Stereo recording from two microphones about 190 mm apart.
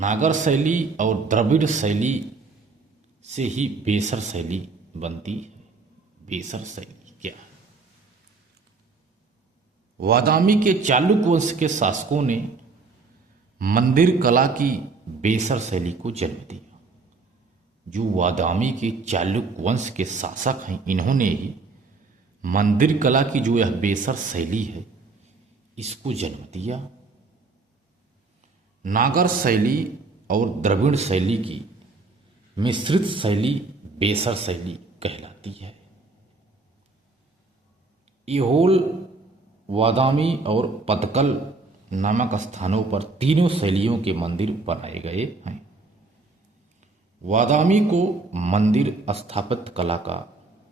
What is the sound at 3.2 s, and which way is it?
A man's voice, 35° right (ahead or behind).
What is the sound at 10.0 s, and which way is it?
A man's voice, 55° right (ahead or behind).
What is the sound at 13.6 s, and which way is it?
A man's voice, 50° right (ahead or behind).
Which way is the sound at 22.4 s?
45° right (ahead or behind).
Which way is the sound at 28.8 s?
45° right (ahead or behind).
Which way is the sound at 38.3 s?
30° right (ahead or behind).